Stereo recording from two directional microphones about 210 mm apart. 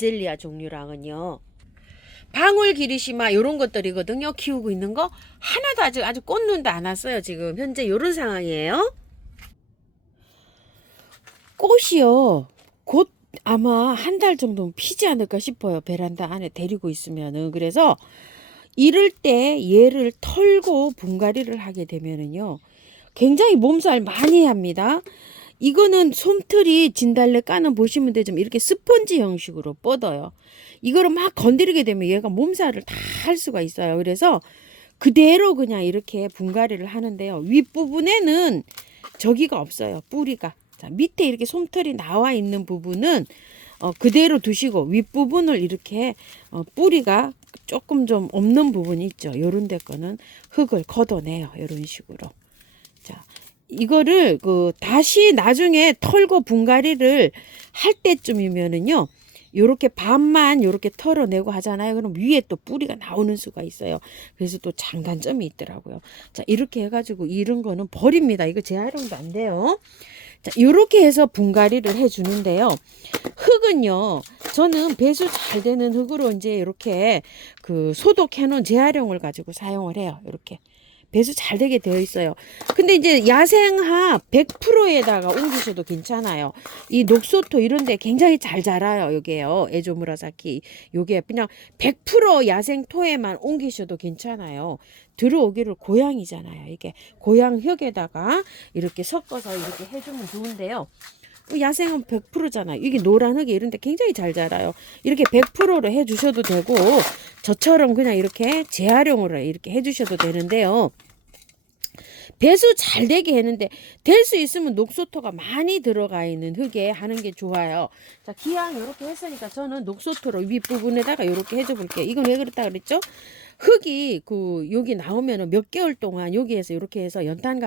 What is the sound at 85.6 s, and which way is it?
Speech, 50° right (ahead or behind).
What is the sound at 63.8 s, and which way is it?
Speech, 40° right (ahead or behind).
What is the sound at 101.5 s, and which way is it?
Speech, 40° right (ahead or behind).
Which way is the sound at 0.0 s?
10° left (ahead or behind).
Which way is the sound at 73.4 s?
50° right (ahead or behind).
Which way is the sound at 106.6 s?
50° right (ahead or behind).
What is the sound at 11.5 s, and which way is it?
Speech, 40° right (ahead or behind).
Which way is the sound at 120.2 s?
45° right (ahead or behind).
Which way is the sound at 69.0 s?
35° right (ahead or behind).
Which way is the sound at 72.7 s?
15° right (ahead or behind).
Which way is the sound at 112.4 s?
45° right (ahead or behind).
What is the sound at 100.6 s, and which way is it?
Speech, 5° right (ahead or behind).